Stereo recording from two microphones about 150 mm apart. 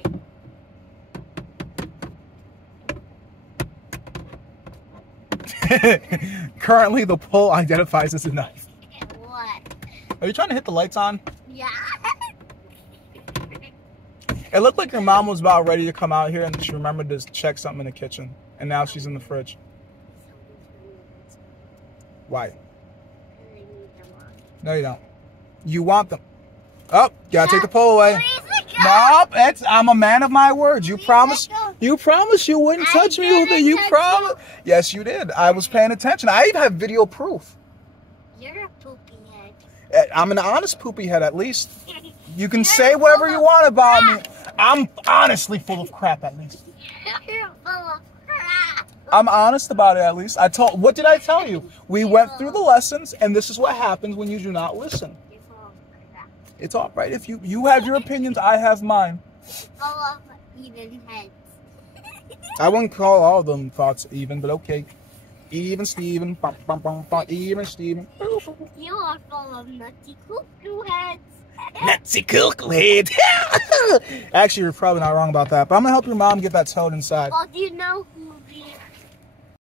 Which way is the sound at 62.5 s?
10° left (ahead or behind).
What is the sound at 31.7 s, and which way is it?
Speech, 55° left (ahead or behind).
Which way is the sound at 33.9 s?
Centre (ahead or behind).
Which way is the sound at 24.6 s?
15° left (ahead or behind).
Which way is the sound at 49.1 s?
10° left (ahead or behind).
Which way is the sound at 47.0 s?
35° left (ahead or behind).